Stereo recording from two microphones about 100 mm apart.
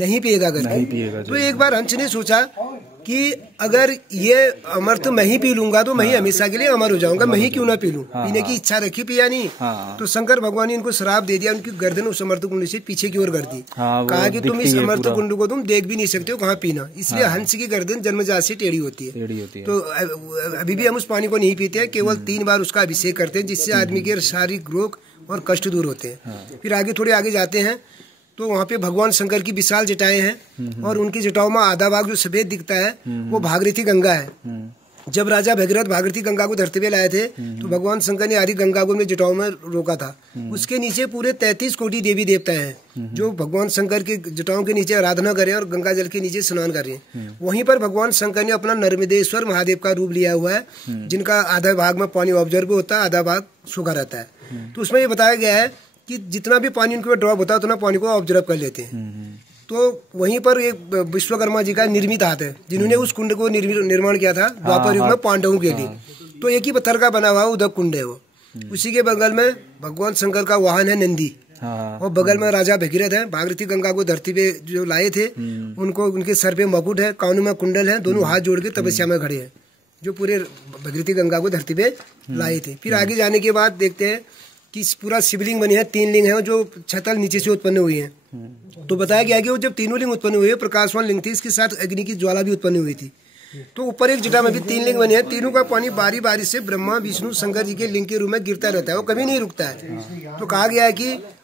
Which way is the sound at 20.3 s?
50° left (ahead or behind).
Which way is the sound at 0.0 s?
50° left (ahead or behind).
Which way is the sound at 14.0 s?
50° left (ahead or behind).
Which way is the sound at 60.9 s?
45° left (ahead or behind).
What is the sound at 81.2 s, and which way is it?
A man's voice, 40° left (ahead or behind).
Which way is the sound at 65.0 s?
50° left (ahead or behind).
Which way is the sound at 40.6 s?
50° left (ahead or behind).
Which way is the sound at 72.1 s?
55° left (ahead or behind).